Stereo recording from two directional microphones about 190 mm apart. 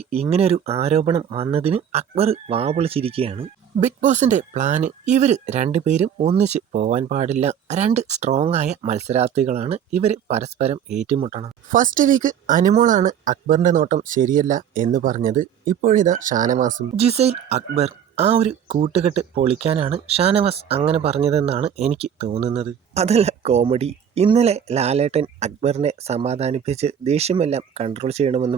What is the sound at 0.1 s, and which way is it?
Speech, 30° right (ahead or behind).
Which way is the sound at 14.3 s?
45° right (ahead or behind).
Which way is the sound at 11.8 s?
45° right (ahead or behind).